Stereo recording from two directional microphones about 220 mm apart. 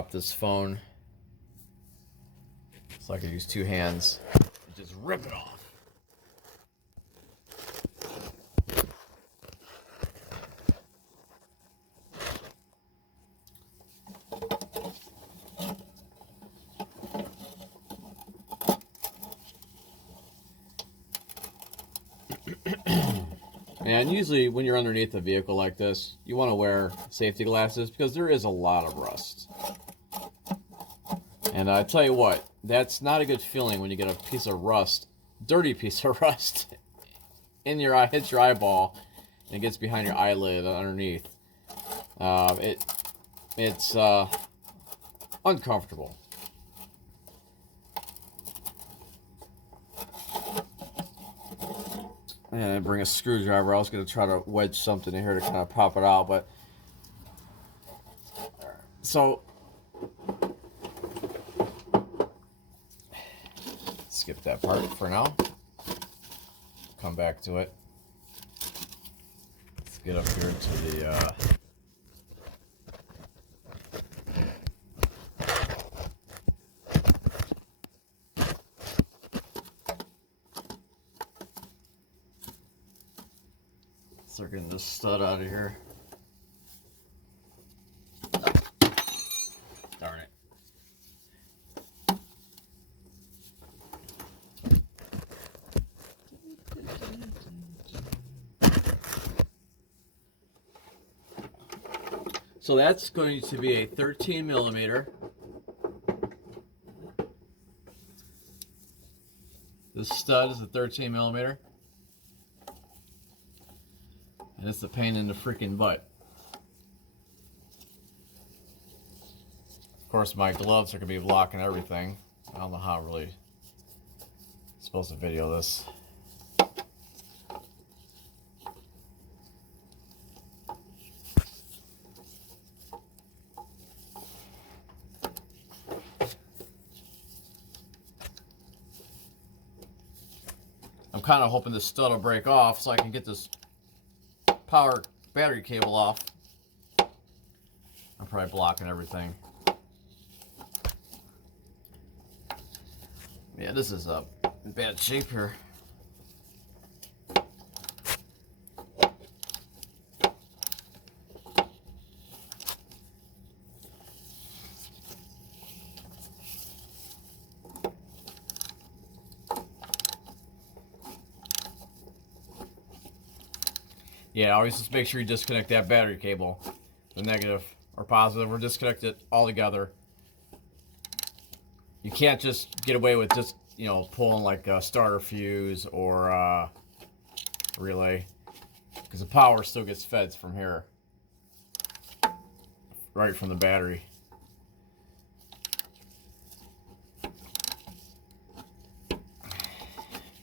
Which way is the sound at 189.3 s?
65° left (ahead or behind).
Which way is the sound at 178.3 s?
60° left (ahead or behind).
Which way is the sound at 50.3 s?
25° left (ahead or behind).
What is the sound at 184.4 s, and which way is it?
Speech, 60° left (ahead or behind).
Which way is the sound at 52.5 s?
35° left (ahead or behind).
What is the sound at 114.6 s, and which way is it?
Speech, 55° left (ahead or behind).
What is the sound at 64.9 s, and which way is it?
Speech, 50° left (ahead or behind).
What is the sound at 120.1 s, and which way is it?
Speech, 60° left (ahead or behind).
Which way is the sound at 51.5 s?
20° left (ahead or behind).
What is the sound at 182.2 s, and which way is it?
Speech, 60° left (ahead or behind).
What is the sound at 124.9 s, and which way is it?
Speech, 60° left (ahead or behind).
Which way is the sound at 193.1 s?
55° left (ahead or behind).